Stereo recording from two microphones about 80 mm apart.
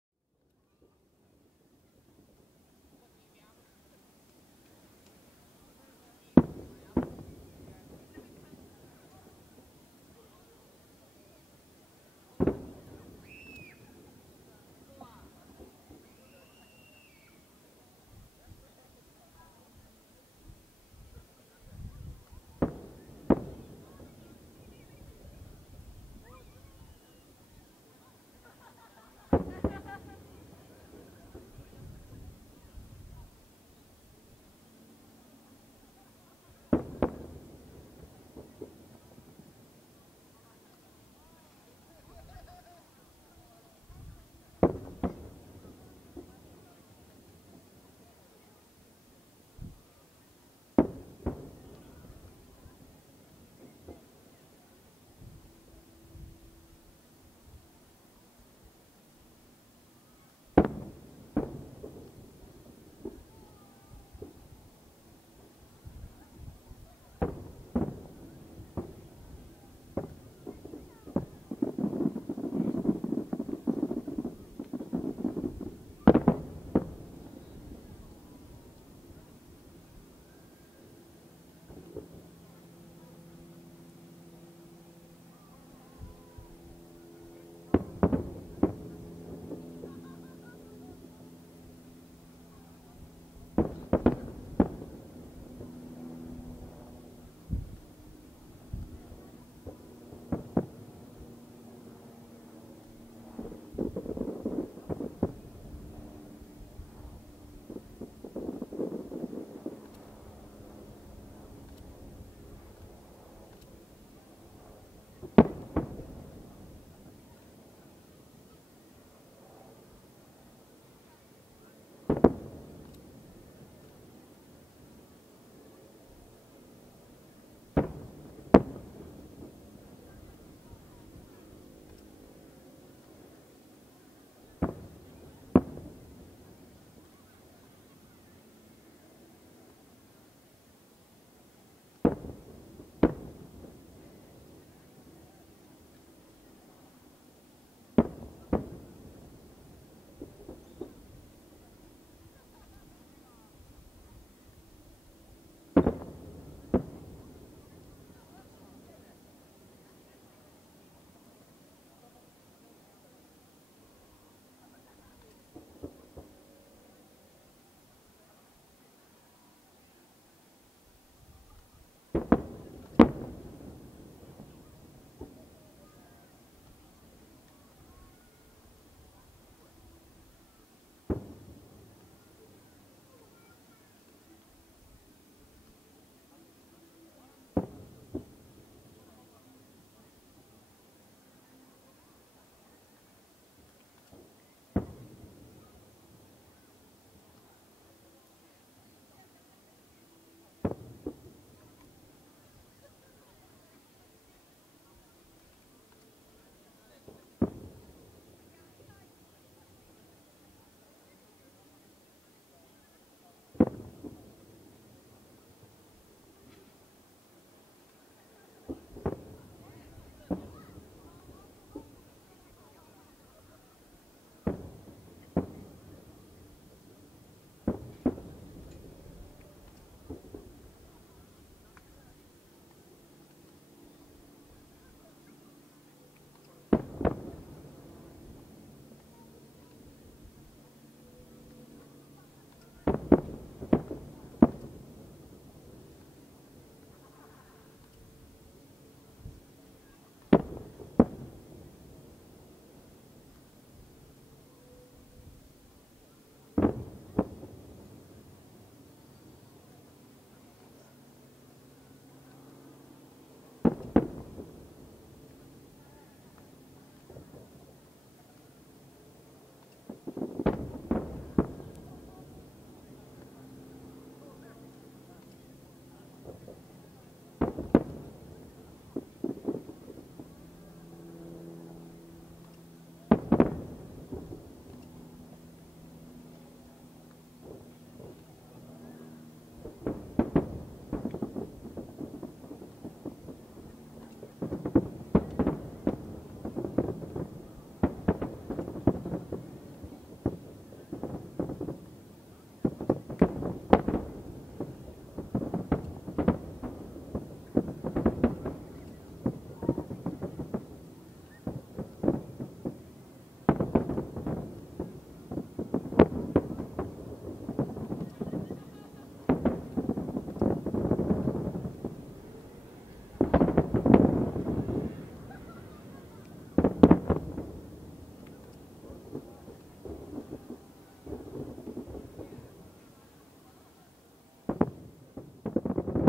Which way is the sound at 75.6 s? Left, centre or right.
Left.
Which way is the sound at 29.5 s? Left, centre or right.
Centre.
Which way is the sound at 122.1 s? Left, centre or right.
Centre.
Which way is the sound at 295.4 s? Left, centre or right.
Centre.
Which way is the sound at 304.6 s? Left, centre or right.
Centre.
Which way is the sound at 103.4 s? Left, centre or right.
Centre.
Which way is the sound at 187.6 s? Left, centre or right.
Centre.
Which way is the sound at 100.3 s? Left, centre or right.
Centre.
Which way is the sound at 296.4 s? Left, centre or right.
Centre.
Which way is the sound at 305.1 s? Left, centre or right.
Centre.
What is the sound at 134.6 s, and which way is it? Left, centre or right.
Fireworks, centre.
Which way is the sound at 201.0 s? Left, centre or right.
Left.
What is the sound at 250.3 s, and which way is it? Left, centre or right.
Fireworks, centre.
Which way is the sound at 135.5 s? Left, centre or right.
Centre.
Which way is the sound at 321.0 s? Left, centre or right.
Centre.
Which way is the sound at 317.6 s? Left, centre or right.
Centre.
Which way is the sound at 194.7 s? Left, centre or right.
Centre.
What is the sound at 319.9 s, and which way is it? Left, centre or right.
Wind noise, centre.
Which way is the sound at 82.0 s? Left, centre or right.
Left.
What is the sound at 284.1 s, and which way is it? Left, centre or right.
Thunder, centre.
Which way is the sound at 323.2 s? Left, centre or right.
Centre.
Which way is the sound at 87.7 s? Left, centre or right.
Centre.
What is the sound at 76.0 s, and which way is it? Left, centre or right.
Fireworks, centre.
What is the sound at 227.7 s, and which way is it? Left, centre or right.
Fireworks, centre.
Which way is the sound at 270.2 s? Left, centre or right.
Centre.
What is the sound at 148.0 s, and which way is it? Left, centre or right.
Fireworks, centre.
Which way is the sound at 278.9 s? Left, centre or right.
Centre.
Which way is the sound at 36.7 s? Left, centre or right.
Centre.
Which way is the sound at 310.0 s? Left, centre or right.
Centre.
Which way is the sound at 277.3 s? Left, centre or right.
Centre.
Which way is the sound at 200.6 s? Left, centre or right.
Centre.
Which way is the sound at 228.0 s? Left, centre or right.
Centre.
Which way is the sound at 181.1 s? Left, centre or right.
Centre.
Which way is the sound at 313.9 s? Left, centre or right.
Centre.